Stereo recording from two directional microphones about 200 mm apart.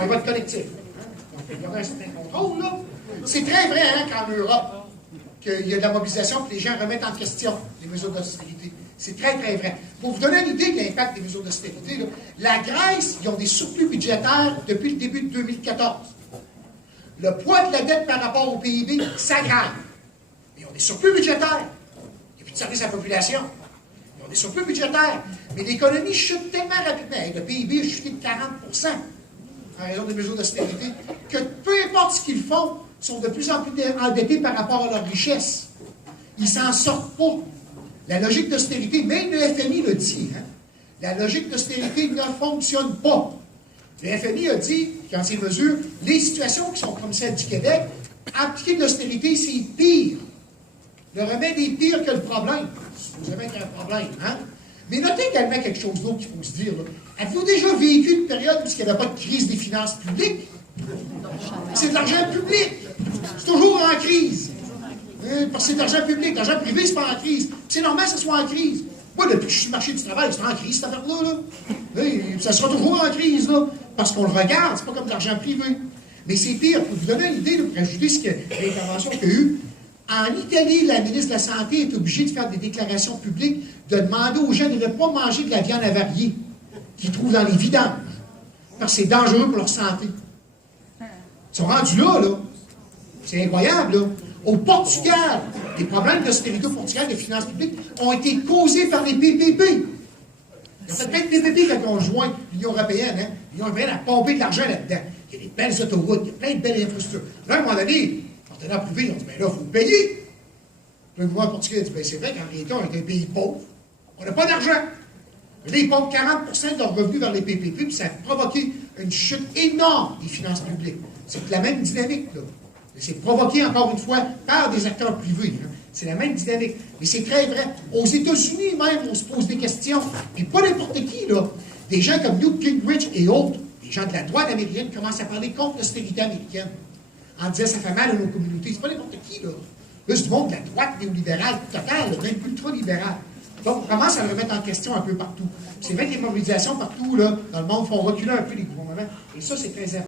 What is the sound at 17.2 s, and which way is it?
A woman's voice, 50° left (ahead or behind).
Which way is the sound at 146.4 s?
50° left (ahead or behind).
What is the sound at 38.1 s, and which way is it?
Speech, 50° left (ahead or behind).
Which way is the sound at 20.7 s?
45° left (ahead or behind).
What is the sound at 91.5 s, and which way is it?
A man's voice, 50° left (ahead or behind).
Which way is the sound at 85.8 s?
45° left (ahead or behind).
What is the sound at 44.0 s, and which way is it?
A man's voice, 50° left (ahead or behind).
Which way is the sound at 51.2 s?
50° left (ahead or behind).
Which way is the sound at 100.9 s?
50° left (ahead or behind).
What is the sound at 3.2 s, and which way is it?
A woman's voice, 50° left (ahead or behind).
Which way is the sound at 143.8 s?
45° left (ahead or behind).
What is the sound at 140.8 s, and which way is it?
A woman's voice, 45° left (ahead or behind).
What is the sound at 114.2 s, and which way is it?
A man's voice, 50° left (ahead or behind).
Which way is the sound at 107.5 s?
50° left (ahead or behind).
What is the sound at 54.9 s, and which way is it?
A man's voice, 45° left (ahead or behind).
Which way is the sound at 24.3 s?
50° left (ahead or behind).